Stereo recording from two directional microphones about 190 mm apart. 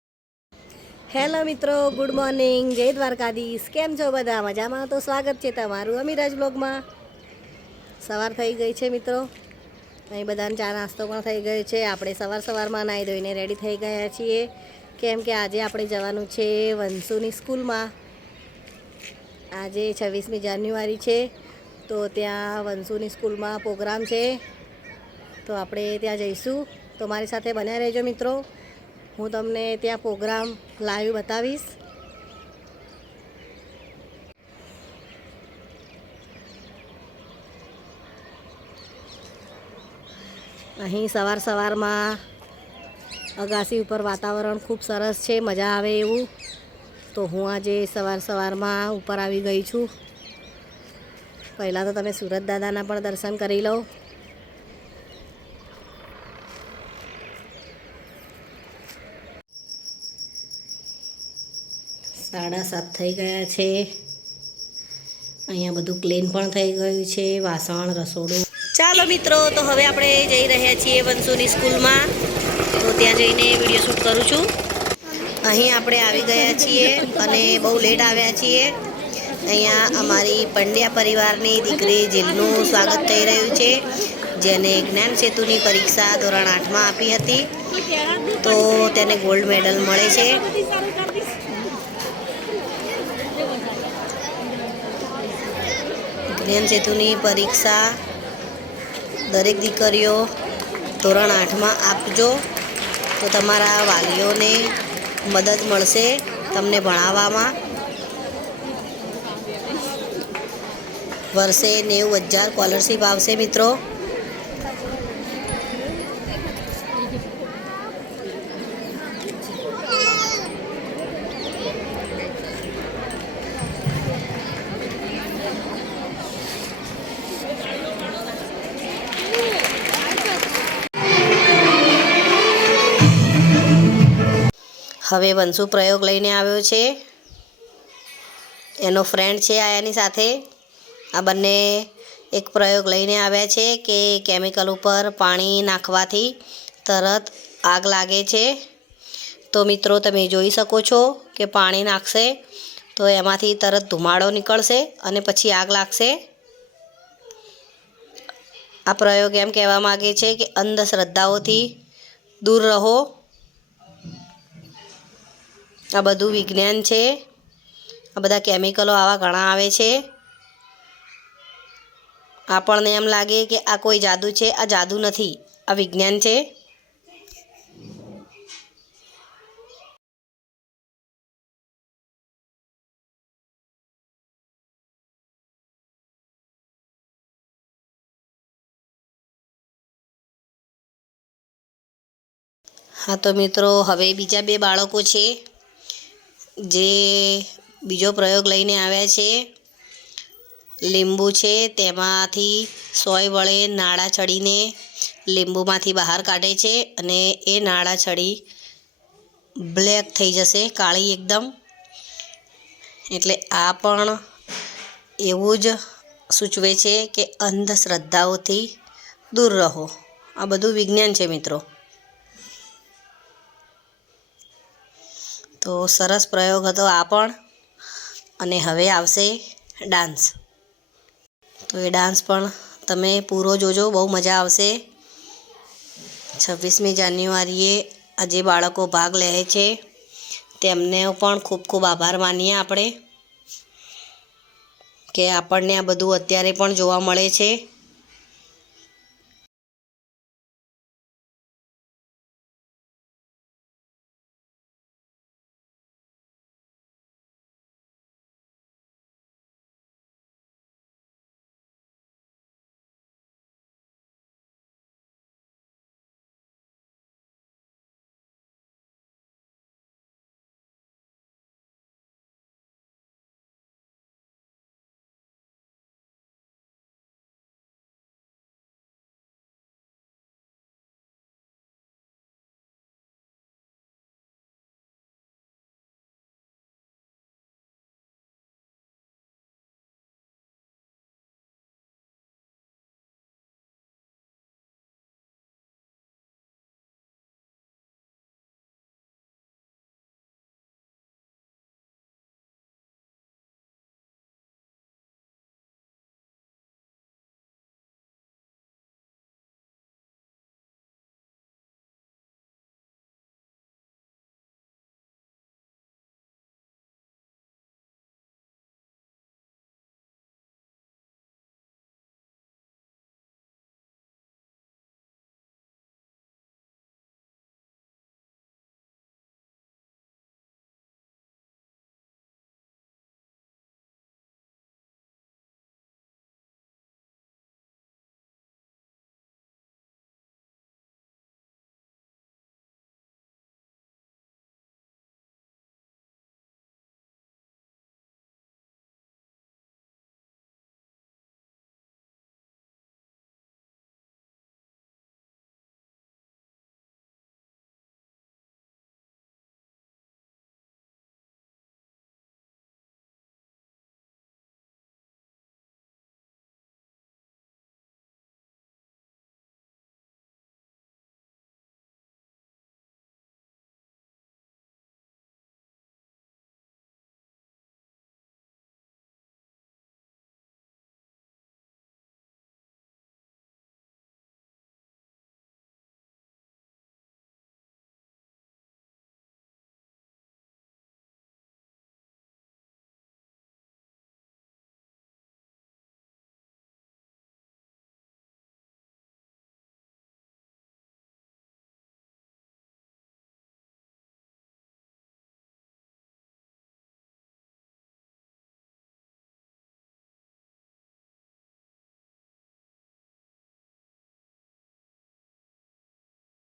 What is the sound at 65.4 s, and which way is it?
Speech, centre (ahead or behind).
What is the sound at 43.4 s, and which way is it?
Speech, 5° left (ahead or behind).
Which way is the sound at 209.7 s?
10° left (ahead or behind).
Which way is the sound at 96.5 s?
10° left (ahead or behind).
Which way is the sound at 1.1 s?
Centre (ahead or behind).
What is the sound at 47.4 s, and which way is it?
Speech, 5° left (ahead or behind).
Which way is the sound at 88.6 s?
10° left (ahead or behind).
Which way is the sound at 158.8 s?
10° left (ahead or behind).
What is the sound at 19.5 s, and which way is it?
A woman's voice, centre (ahead or behind).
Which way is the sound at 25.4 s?
5° right (ahead or behind).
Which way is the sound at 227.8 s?
10° left (ahead or behind).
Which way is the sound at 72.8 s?
5° left (ahead or behind).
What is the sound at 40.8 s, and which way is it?
Speech, 5° left (ahead or behind).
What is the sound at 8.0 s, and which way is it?
A woman's voice, centre (ahead or behind).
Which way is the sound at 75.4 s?
15° left (ahead or behind).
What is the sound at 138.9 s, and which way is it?
A woman's voice, 5° left (ahead or behind).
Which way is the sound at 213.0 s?
5° left (ahead or behind).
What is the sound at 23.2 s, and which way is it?
Speech, centre (ahead or behind).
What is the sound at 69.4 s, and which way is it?
Speech, 10° left (ahead or behind).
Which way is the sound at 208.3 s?
10° left (ahead or behind).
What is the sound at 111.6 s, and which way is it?
Speech, 15° left (ahead or behind).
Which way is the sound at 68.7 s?
10° left (ahead or behind).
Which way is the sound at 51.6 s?
Centre (ahead or behind).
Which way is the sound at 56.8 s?
35° right (ahead or behind).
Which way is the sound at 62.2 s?
5° right (ahead or behind).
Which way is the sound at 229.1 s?
15° left (ahead or behind).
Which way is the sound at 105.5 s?
10° left (ahead or behind).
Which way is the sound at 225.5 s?
15° left (ahead or behind).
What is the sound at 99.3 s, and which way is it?
Speech, 10° left (ahead or behind).